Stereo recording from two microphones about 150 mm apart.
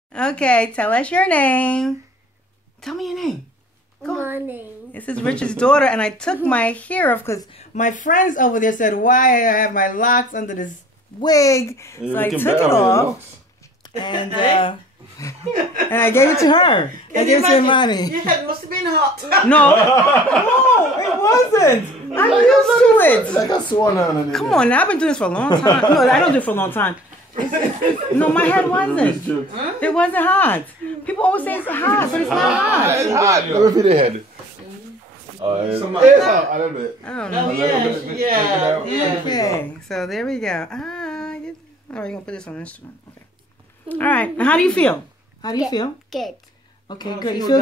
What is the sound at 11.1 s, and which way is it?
A woman's voice, 25° left (ahead or behind).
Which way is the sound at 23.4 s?
25° left (ahead or behind).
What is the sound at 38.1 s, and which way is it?
Speech, 75° right (ahead or behind).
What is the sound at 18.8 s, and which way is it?
Speech, 90° right.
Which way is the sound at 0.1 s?
5° left (ahead or behind).